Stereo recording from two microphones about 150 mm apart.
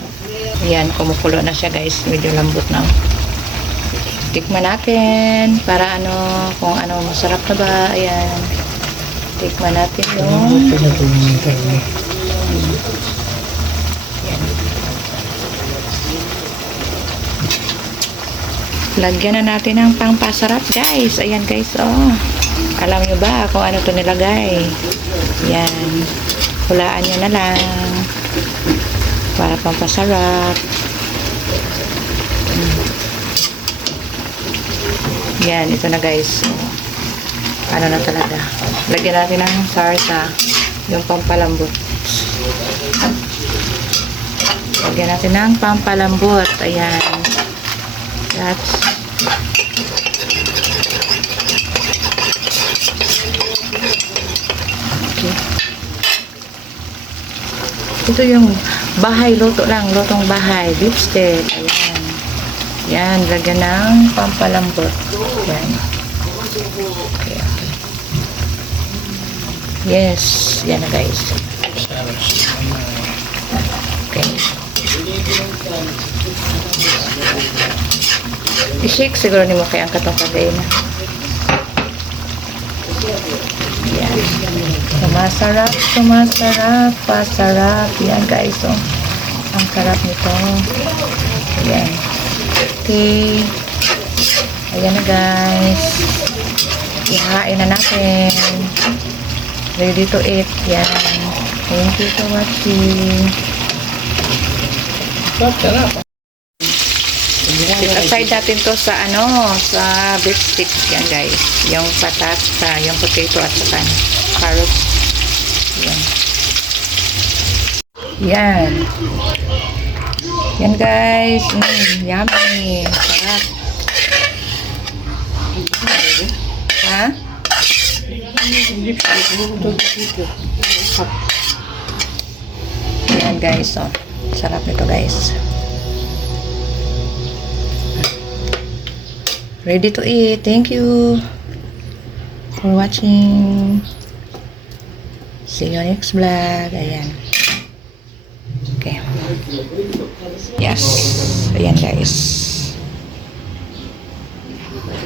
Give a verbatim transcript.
Ayan, kumukulo na siya guys. Medyo lambot na. Tikman natin para ano, kung ano, masarap na ba. Ayan. Tikman natin yung ayan. Lagyan na natin ng pangpasarap guys. Ayan guys, oh. Alam nyo ba kung ano to nilagay? Ayan. Hulaan nyo na lang para pampasarap. Yan, ito na guys. Ano na talaga. Lagyan natin ng sarsa, yung pampalambot. Lagyan natin ng pampalambot. Ayan. That's okay. Ito yung bahay, luto lang. Lutong bahay. Beef steak. Ayan. Yan, lagyan ng pampalambot. Yan. Okay, okay. Yes. Yan na guys. Okay. I-shake siguro ni mo kaya ang katong kaday na. Yan. Sumasarap, sumasarap, pasarap. Yan guys. Oh. Ang sarap nito. Yan. Okay. Ayan na guys. Ihain na natin. Ready to eat. Yan. Thank you for watching. Set aside natin to sa ano, sa beef stick. Yan guys. Yung patata, yung potato at saka carrots. Yan. Yan. Yan guys. Mm, yummy. Sarap. Ha? Yan guys. Oh. Sarap nito guys. Ready to eat. Thank you for watching. See you next vlog. Ayan. Okay. Yes. Ayan guys.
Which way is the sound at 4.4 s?
5° right (ahead or behind).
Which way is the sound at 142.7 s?
20° left (ahead or behind).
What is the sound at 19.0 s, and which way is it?
Speech, 5° right (ahead or behind).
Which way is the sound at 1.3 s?
10° right (ahead or behind).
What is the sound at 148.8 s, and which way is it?
Whispering, 10° left (ahead or behind).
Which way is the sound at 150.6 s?
Centre (ahead or behind).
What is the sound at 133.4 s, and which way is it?
Speech, 15° left (ahead or behind).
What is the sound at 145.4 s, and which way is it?
Speech, 20° left (ahead or behind).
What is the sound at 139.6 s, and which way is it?
Speech, 20° left (ahead or behind).